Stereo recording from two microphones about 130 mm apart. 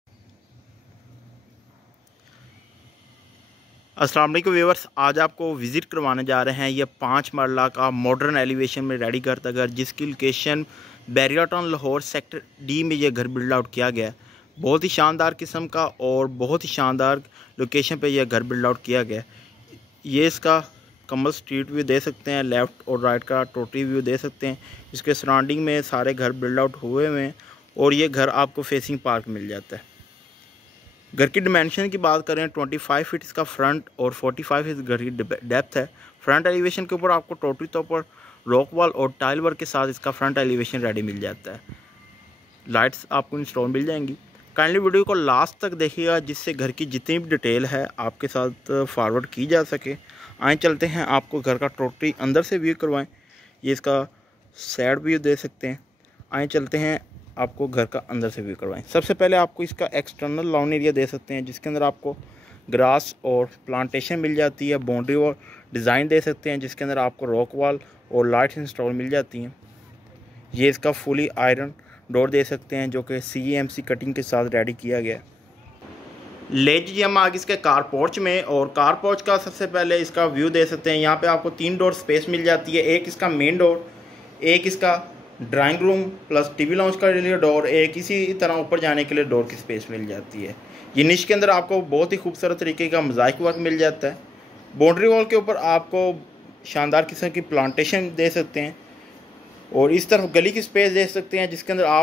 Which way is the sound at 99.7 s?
5° left (ahead or behind).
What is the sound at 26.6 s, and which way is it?
Speech, 25° left (ahead or behind).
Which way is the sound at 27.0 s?
10° left (ahead or behind).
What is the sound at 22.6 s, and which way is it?
Speech, 25° left (ahead or behind).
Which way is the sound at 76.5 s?
Centre (ahead or behind).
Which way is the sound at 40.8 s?
10° left (ahead or behind).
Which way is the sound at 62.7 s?
5° left (ahead or behind).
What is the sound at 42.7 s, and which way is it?
Speech, 10° left (ahead or behind).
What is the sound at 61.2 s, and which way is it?
Speech, 10° left (ahead or behind).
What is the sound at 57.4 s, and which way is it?
Speech, 20° left (ahead or behind).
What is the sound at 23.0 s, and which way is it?
Speech, 10° left (ahead or behind).